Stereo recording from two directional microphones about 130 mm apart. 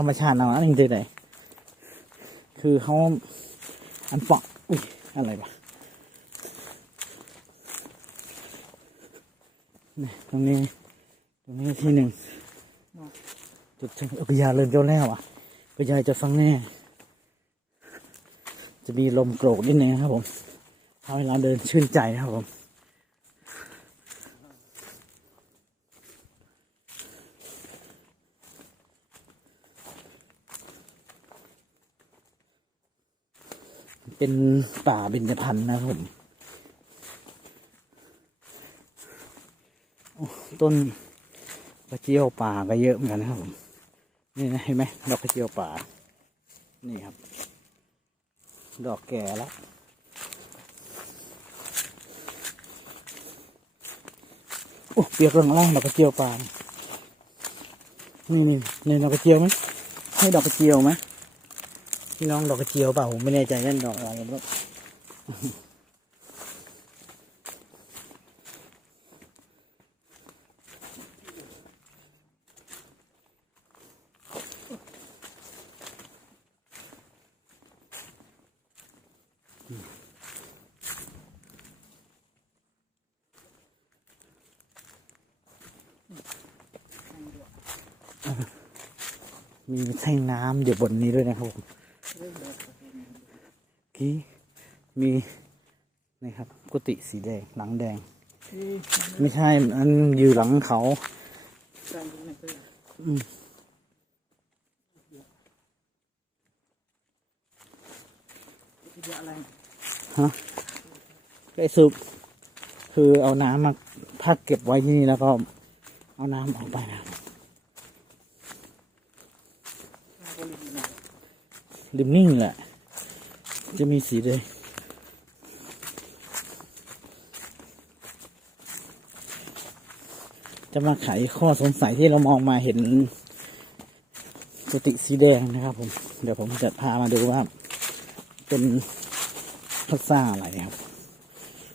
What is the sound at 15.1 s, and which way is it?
Speech, 35° right (ahead or behind).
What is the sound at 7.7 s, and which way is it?
Walk, 20° left (ahead or behind).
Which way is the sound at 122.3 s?
45° right (ahead or behind).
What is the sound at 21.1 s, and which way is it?
Speech, 45° right (ahead or behind).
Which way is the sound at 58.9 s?
50° right (ahead or behind).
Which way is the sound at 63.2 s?
Centre (ahead or behind).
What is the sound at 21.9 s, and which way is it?
Speech, 15° right (ahead or behind).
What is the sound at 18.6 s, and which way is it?
Speech, 30° right (ahead or behind).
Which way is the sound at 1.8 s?
15° right (ahead or behind).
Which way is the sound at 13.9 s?
50° right (ahead or behind).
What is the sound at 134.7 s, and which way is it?
Speech, 35° right (ahead or behind).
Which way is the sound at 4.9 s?
45° right (ahead or behind).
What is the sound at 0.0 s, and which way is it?
Speech, 30° right (ahead or behind).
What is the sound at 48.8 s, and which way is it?
Speech, 20° right (ahead or behind).